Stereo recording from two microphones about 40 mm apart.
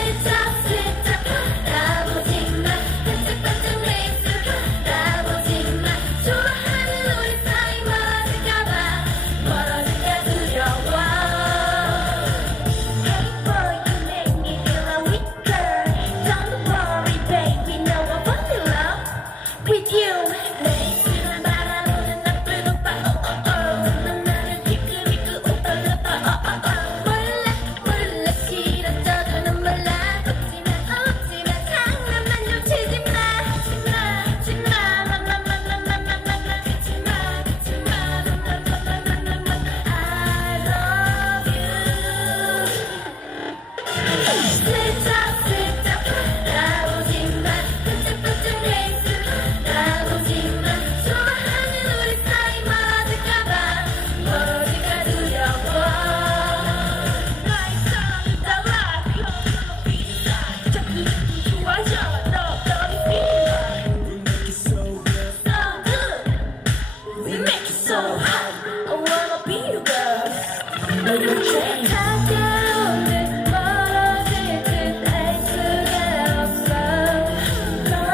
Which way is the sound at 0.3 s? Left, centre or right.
Right.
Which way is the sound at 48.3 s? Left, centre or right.
Right.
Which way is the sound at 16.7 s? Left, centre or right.
Centre.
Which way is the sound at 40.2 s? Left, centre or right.
Right.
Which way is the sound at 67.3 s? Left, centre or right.
Right.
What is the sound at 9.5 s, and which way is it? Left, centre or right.
Music, right.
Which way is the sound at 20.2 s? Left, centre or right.
Right.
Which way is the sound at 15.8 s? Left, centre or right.
Right.